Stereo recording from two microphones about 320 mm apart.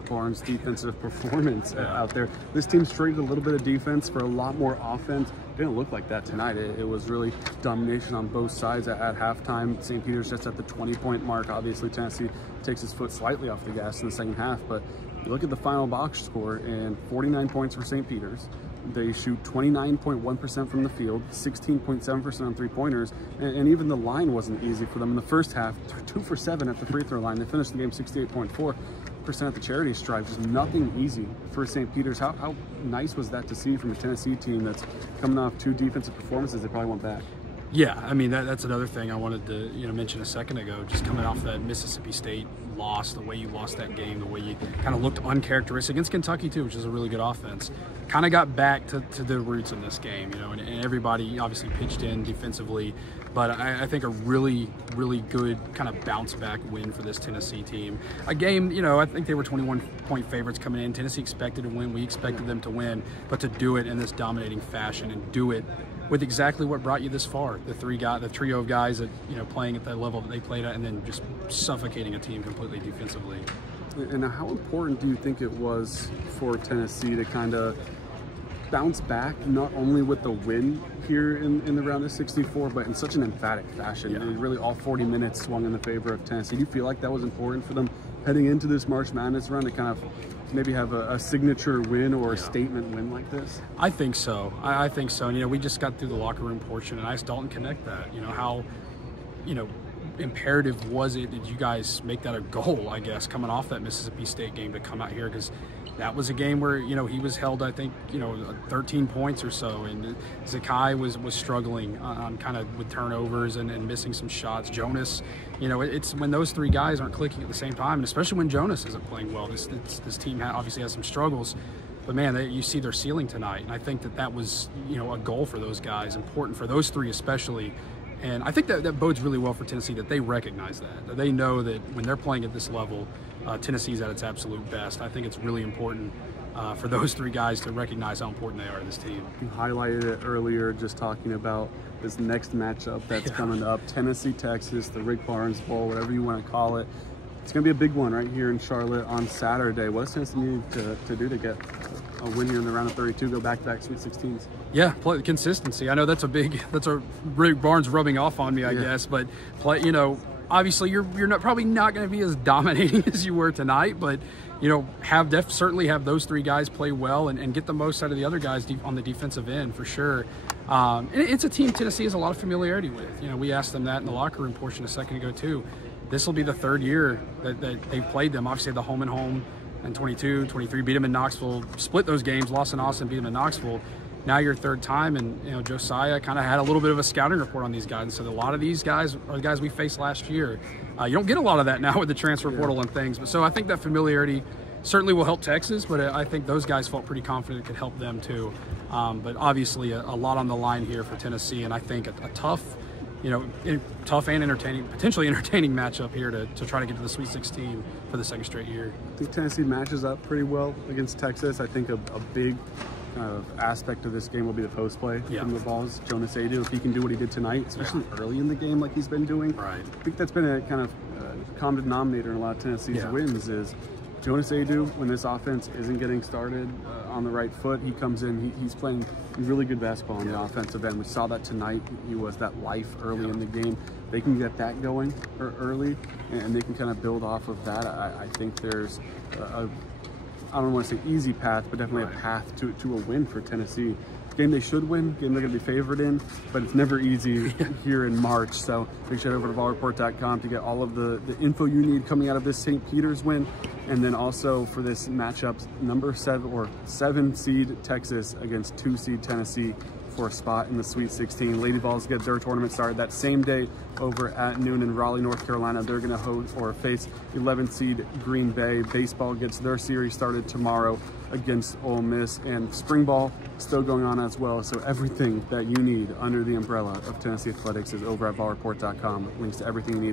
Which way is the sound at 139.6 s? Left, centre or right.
Centre.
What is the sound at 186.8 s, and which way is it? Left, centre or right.
A man's voice, centre.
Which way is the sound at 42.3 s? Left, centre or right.
Centre.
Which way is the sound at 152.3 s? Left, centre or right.
Centre.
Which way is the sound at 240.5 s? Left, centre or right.
Centre.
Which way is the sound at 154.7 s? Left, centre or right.
Centre.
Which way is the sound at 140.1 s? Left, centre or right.
Centre.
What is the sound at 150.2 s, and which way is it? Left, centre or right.
Speech, left.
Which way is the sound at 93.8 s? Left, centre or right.
Centre.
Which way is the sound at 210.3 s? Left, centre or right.
Centre.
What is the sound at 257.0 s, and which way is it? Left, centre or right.
Speech, centre.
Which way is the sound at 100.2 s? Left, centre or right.
Centre.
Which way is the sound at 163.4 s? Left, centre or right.
Centre.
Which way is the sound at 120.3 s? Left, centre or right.
Centre.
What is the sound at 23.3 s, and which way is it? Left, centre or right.
Speech, centre.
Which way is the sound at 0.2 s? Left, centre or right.
Centre.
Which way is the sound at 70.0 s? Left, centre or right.
Centre.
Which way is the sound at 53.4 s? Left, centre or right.
Centre.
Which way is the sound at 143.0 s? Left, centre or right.
Centre.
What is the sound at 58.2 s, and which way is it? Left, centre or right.
Speech, centre.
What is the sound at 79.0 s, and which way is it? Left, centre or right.
A man's voice, centre.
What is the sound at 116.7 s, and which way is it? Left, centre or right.
Speech, centre.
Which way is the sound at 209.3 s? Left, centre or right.
Centre.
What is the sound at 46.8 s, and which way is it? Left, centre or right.
Speech, centre.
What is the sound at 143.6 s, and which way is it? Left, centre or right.
Speech, centre.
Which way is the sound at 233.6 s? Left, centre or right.
Centre.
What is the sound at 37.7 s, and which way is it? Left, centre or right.
Speech, centre.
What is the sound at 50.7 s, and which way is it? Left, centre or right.
Speech, centre.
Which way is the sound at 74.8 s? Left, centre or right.
Centre.